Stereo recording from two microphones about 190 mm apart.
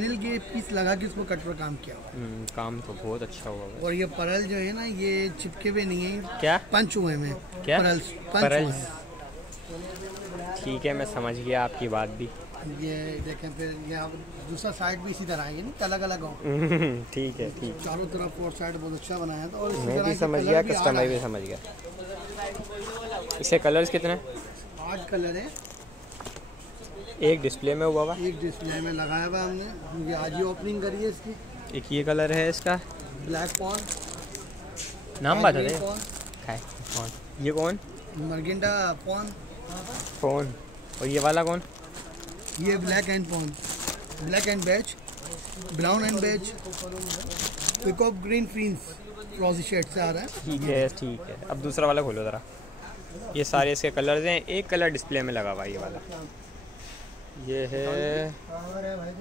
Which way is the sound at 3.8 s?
55° right (ahead or behind).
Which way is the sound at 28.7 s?
55° right (ahead or behind).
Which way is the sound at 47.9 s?
55° right (ahead or behind).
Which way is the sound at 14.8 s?
30° right (ahead or behind).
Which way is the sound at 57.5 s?
15° right (ahead or behind).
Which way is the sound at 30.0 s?
30° right (ahead or behind).